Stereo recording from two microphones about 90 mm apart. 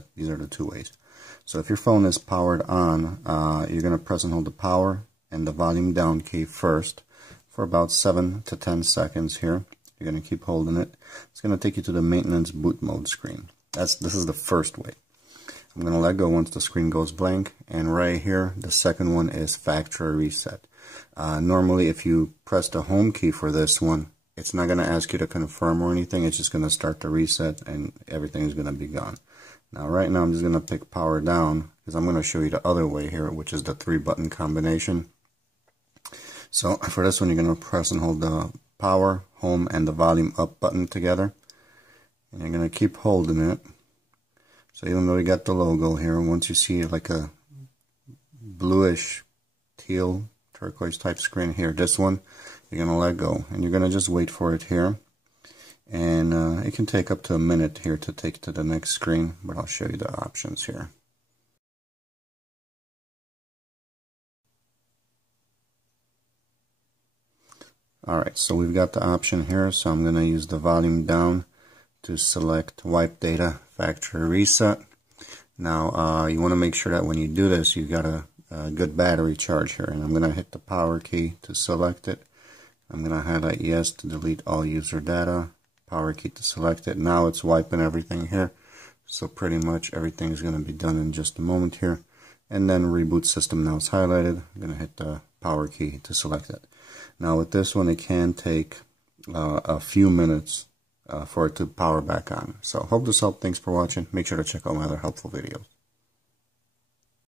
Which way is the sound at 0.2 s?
40° right (ahead or behind).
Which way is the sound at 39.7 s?
35° right (ahead or behind).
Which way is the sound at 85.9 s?
45° right (ahead or behind).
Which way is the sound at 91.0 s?
55° right (ahead or behind).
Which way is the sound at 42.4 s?
35° right (ahead or behind).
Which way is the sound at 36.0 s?
40° right (ahead or behind).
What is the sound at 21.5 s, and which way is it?
Speech, 35° right (ahead or behind).